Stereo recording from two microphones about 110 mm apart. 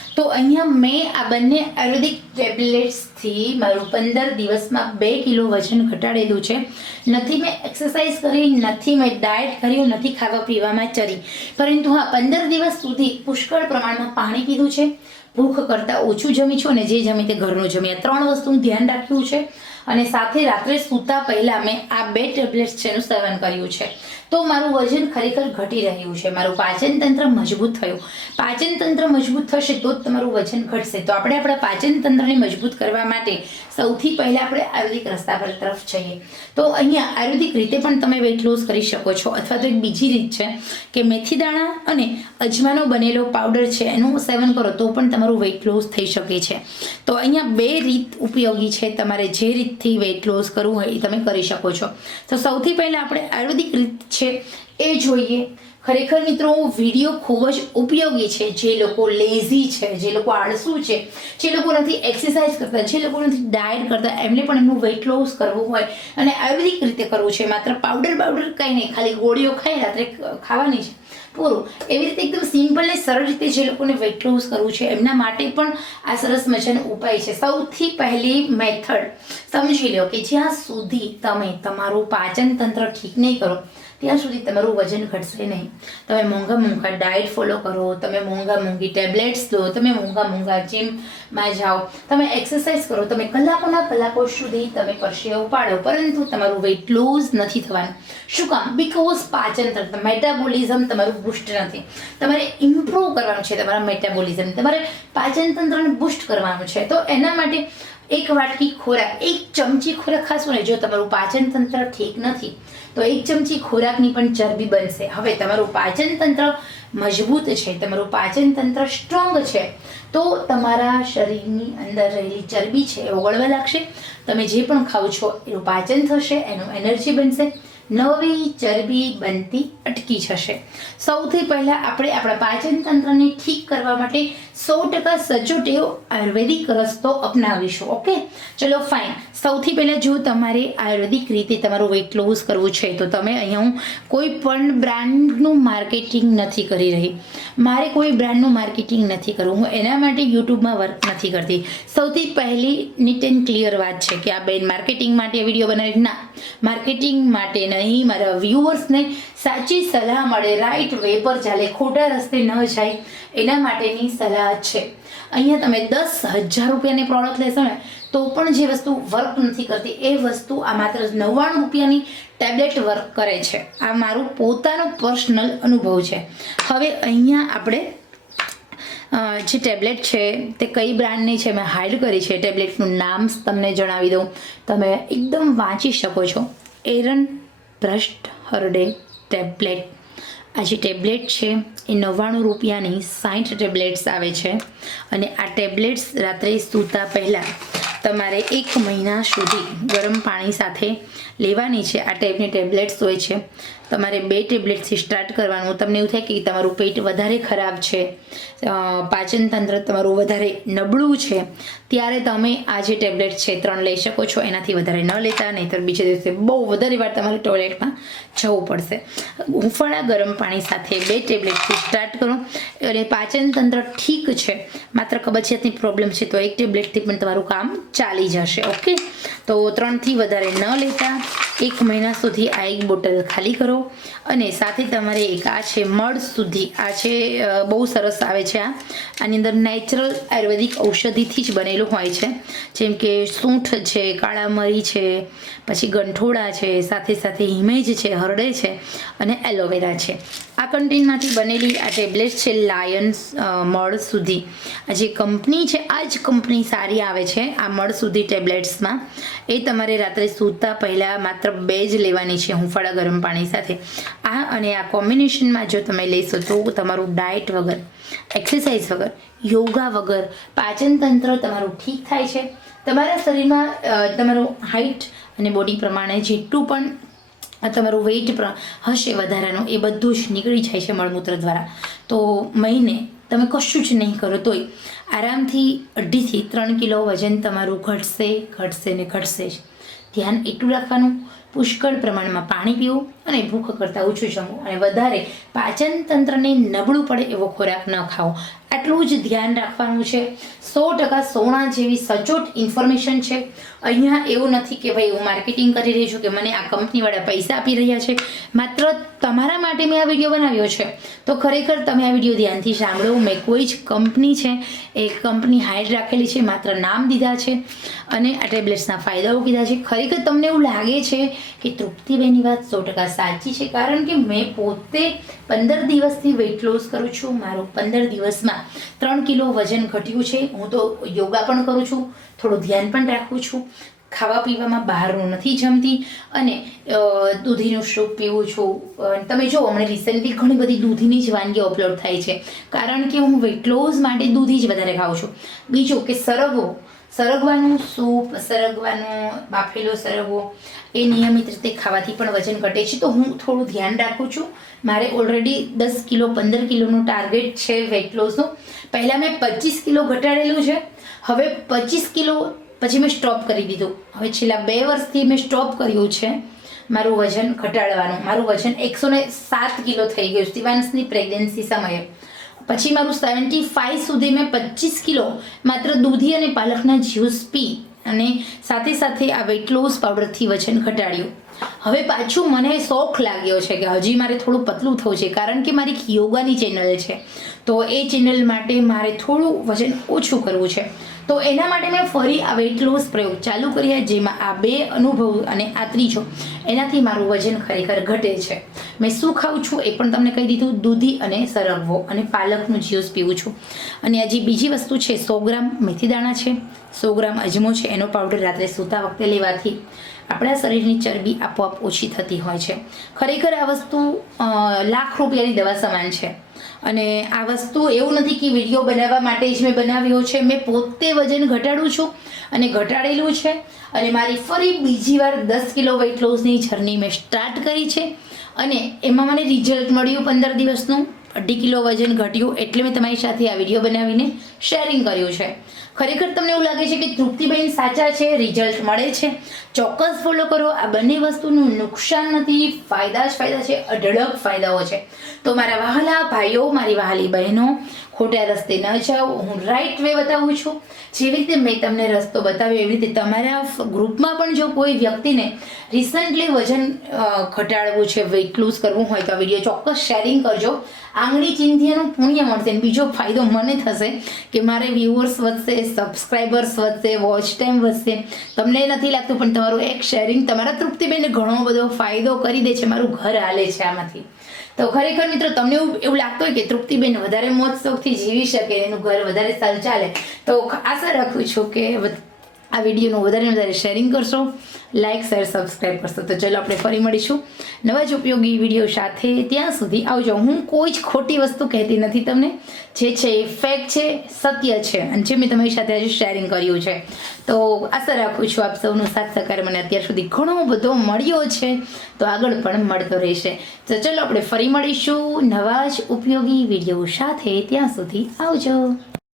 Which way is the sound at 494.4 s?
40° left (ahead or behind).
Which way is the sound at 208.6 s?
45° right (ahead or behind).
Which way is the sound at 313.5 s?
40° right (ahead or behind).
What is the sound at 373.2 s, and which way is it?
Speech, 45° left (ahead or behind).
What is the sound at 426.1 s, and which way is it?
A woman's voice, 50° left (ahead or behind).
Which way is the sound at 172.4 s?
40° right (ahead or behind).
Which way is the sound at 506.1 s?
40° left (ahead or behind).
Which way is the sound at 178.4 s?
Centre (ahead or behind).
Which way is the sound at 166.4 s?
40° right (ahead or behind).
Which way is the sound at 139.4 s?
45° right (ahead or behind).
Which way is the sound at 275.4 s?
50° left (ahead or behind).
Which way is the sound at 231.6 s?
40° right (ahead or behind).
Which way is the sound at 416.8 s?
55° left (ahead or behind).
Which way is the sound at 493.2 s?
30° left (ahead or behind).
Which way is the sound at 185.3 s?
40° right (ahead or behind).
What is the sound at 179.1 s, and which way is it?
A woman's voice, 40° right (ahead or behind).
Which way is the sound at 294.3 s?
Centre (ahead or behind).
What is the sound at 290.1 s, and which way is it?
Speech, 45° left (ahead or behind).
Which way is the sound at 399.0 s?
45° left (ahead or behind).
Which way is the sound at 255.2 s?
40° right (ahead or behind).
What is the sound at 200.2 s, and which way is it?
A woman's voice, 40° right (ahead or behind).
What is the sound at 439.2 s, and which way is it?
A woman's voice, 55° right (ahead or behind).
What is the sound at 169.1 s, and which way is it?
Speech, 35° right (ahead or behind).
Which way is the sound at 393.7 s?
45° left (ahead or behind).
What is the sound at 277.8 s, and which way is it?
Speech, 50° left (ahead or behind).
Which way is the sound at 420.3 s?
40° right (ahead or behind).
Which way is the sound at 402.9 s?
50° left (ahead or behind).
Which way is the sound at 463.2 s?
45° left (ahead or behind).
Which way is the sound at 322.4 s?
45° right (ahead or behind).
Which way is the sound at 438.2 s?
10° right (ahead or behind).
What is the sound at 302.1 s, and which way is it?
Speech, 15° left (ahead or behind).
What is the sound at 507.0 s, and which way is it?
Speech, 50° left (ahead or behind).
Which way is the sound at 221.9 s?
35° right (ahead or behind).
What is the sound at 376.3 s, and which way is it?
Speech, 45° left (ahead or behind).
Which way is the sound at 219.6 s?
35° right (ahead or behind).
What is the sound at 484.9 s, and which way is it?
A woman's voice, 40° left (ahead or behind).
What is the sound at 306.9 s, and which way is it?
A woman's voice, 45° right (ahead or behind).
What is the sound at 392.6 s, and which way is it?
Speech, 50° left (ahead or behind).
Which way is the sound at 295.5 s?
40° right (ahead or behind).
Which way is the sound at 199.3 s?
Centre (ahead or behind).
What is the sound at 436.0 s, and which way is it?
A woman's voice, 50° left (ahead or behind).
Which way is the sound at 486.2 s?
40° left (ahead or behind).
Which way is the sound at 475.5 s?
40° right (ahead or behind).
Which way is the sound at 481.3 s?
40° left (ahead or behind).